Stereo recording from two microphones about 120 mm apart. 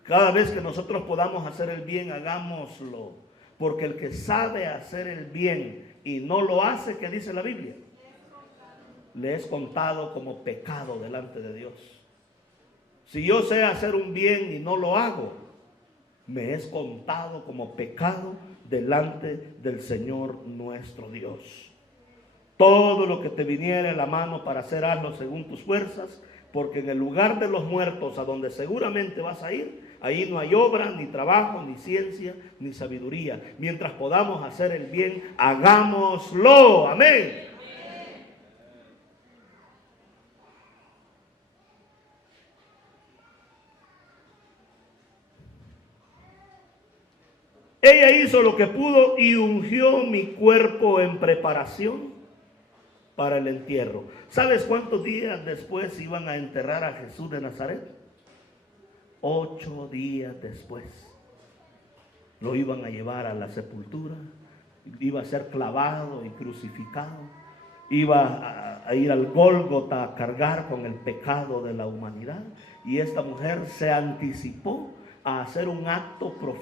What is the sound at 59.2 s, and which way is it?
A man's voice, 40° left (ahead or behind).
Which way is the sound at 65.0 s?
40° left (ahead or behind).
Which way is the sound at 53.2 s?
40° left (ahead or behind).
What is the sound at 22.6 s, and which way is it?
A man's voice, 45° left (ahead or behind).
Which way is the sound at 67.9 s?
45° left (ahead or behind).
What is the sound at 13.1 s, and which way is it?
A man's voice, 40° left (ahead or behind).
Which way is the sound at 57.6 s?
40° left (ahead or behind).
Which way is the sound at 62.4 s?
40° left (ahead or behind).